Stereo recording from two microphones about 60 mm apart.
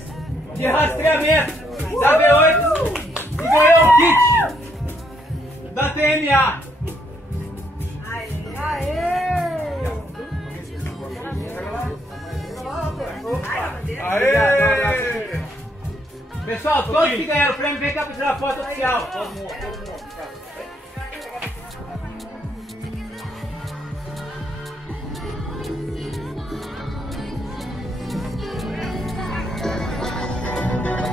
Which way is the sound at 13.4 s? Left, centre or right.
Left.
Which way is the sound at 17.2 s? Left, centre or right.
Left.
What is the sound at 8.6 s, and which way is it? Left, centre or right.
Music, centre.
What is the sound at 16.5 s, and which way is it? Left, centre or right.
A man's voice, left.